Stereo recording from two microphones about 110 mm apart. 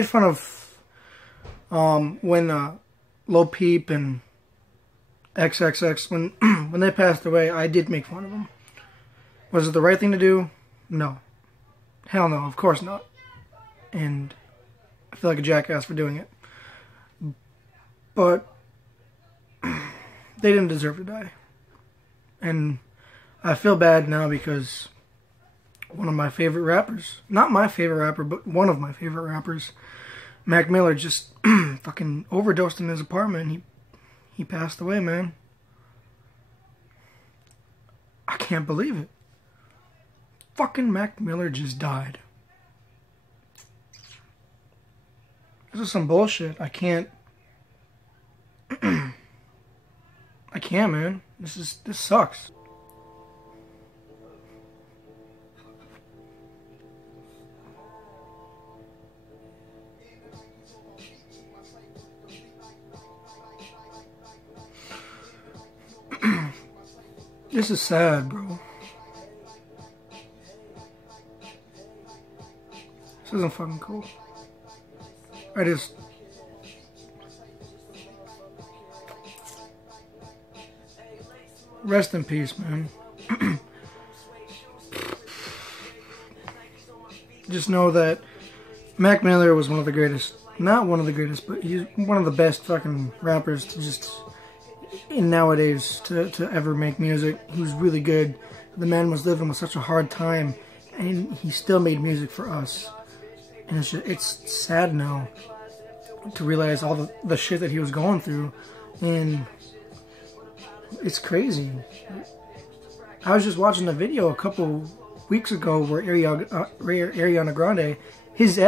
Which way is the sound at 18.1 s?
20° left (ahead or behind).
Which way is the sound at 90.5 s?
20° left (ahead or behind).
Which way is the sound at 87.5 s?
15° left (ahead or behind).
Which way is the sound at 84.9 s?
10° left (ahead or behind).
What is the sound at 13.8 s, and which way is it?
Speech, 15° left (ahead or behind).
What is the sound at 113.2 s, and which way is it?
Speech, 30° left (ahead or behind).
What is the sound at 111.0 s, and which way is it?
Speech, 35° left (ahead or behind).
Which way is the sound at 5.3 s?
15° left (ahead or behind).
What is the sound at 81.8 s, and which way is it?
Speech, centre (ahead or behind).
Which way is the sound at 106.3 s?
20° left (ahead or behind).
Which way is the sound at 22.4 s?
15° left (ahead or behind).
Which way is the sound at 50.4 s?
10° left (ahead or behind).